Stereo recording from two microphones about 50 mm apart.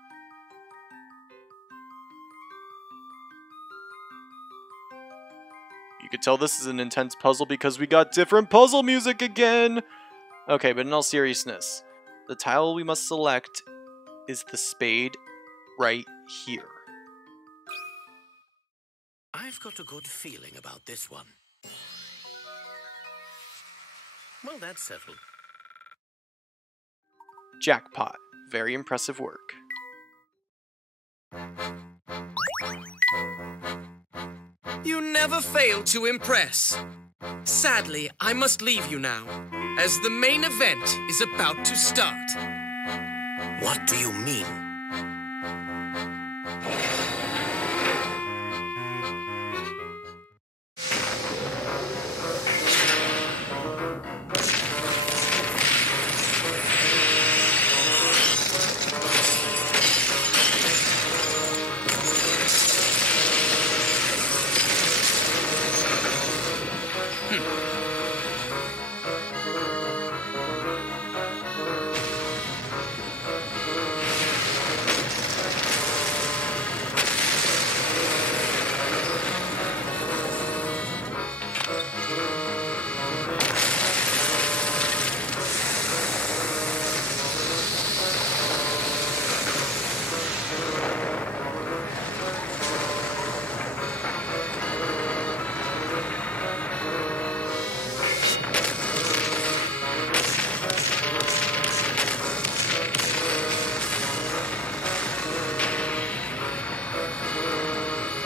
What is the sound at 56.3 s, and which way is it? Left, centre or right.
Music, left.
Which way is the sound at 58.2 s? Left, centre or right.
Left.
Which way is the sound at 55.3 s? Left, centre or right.
Left.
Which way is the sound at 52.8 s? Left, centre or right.
Left.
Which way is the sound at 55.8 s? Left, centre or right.
Left.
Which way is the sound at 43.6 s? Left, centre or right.
Left.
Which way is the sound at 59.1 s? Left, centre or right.
Left.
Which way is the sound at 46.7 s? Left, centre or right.
Left.